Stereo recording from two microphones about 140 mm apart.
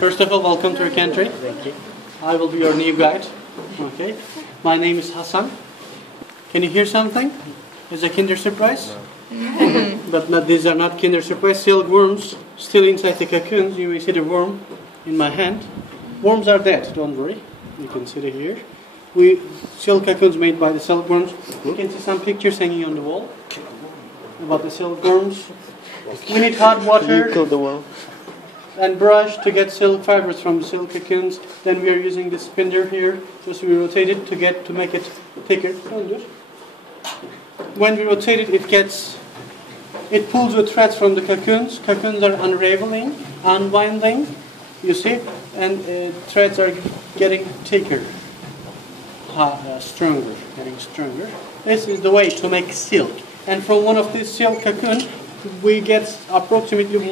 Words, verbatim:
First of all, welcome to our country. Thank you. I will be your new guide. Okay. My name is Hassan. Can you hear something? Is a Kinder Surprise? No. But not, these are not Kinder Surprise. Silkworms still inside the cocoons. You will see the worm in my hand. Worms are dead. Don't worry. You can see it here. We silk cocoons made by the silkworms. You can see some pictures hanging on the wall about the silkworms. We need hot water. You killed the worm. And brush to get silk fibers from the silk cocoons. Then we are using this spinner here, just we rotate it to get to make it thicker. When we rotate it, it gets, it pulls the threads from the cocoons. Cocoons are unraveling, unwinding, you see, and uh, threads are getting thicker, uh, stronger, getting stronger. This is the way to make silk. And from one of these silk cocoons, we get approximately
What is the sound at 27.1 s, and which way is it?
Speech, 30° left (ahead or behind).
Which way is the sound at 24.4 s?
45° left (ahead or behind).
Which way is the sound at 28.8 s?
30° left (ahead or behind).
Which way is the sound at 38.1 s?
50° left (ahead or behind).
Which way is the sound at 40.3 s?
40° left (ahead or behind).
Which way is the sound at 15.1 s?
65° left (ahead or behind).